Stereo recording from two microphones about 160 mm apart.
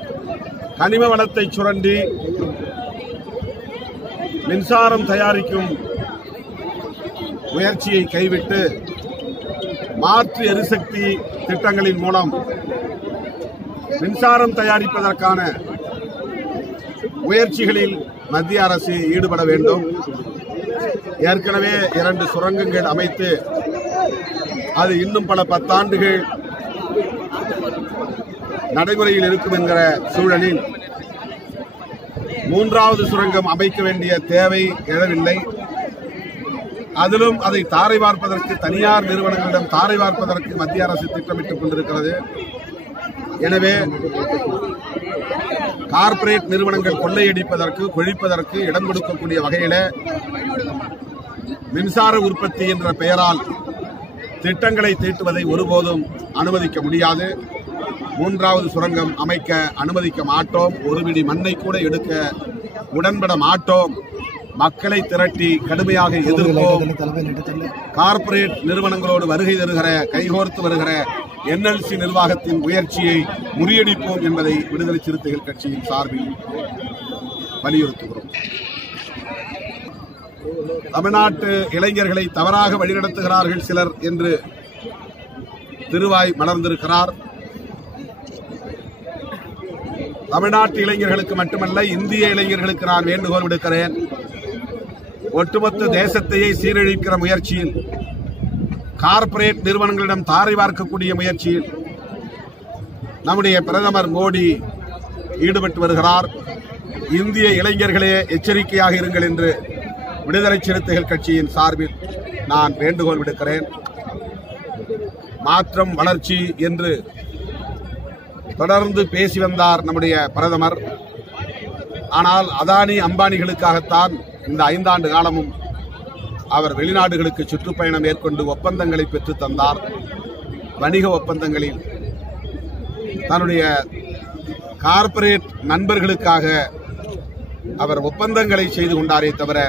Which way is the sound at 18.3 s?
10° right (ahead or behind).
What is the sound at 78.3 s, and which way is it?
Sheep, 20° left (ahead or behind).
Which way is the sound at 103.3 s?
10° right (ahead or behind).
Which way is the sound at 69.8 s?
10° right (ahead or behind).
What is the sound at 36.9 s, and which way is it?
A man's voice, centre (ahead or behind).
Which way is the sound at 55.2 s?
10° right (ahead or behind).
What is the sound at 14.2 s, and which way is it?
A man's voice, 10° right (ahead or behind).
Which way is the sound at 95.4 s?
10° right (ahead or behind).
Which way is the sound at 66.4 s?
50° right (ahead or behind).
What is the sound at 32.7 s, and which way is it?
Speech, 10° right (ahead or behind).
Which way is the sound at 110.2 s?
5° right (ahead or behind).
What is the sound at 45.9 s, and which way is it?
A man's voice, 10° right (ahead or behind).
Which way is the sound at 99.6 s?
5° right (ahead or behind).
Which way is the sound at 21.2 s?
15° right (ahead or behind).